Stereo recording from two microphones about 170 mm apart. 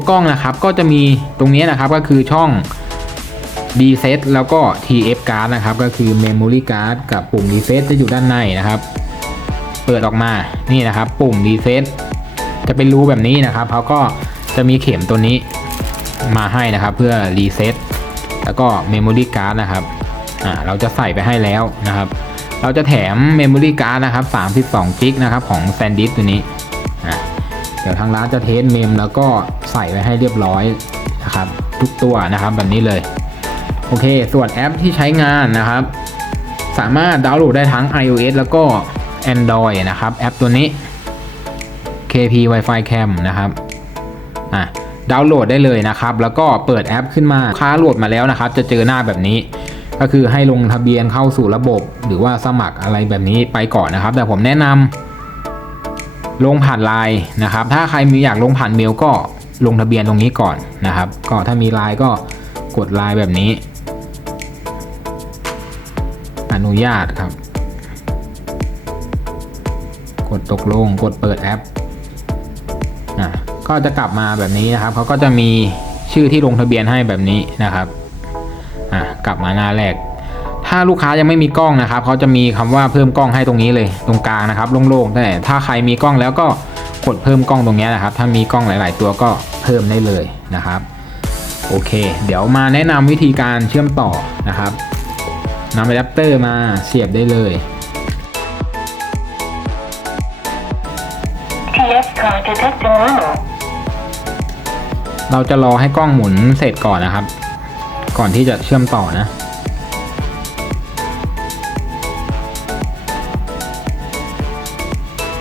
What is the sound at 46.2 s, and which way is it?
Speech, centre (ahead or behind).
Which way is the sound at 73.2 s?
15° right (ahead or behind).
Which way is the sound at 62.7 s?
20° right (ahead or behind).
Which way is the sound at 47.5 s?
Centre (ahead or behind).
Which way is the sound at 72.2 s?
Centre (ahead or behind).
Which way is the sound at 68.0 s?
Centre (ahead or behind).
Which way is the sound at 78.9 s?
Centre (ahead or behind).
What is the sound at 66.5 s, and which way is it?
Speech, 15° right (ahead or behind).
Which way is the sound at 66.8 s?
Centre (ahead or behind).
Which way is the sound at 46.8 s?
15° right (ahead or behind).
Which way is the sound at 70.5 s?
20° right (ahead or behind).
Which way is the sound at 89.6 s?
15° right (ahead or behind).